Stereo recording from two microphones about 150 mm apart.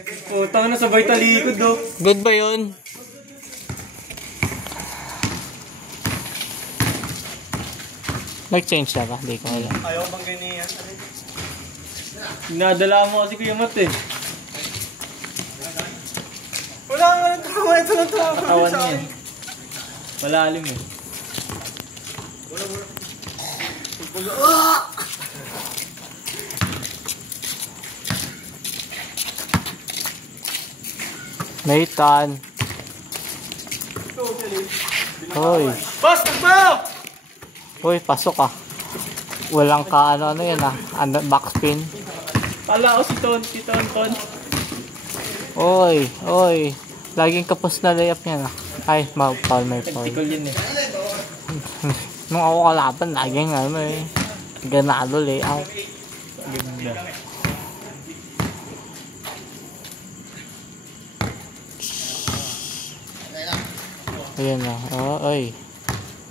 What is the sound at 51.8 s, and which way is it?
Speech, 20° left (ahead or behind).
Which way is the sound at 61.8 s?
65° left (ahead or behind).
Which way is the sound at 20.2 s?
55° right (ahead or behind).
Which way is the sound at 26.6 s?
5° left (ahead or behind).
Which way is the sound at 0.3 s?
65° right (ahead or behind).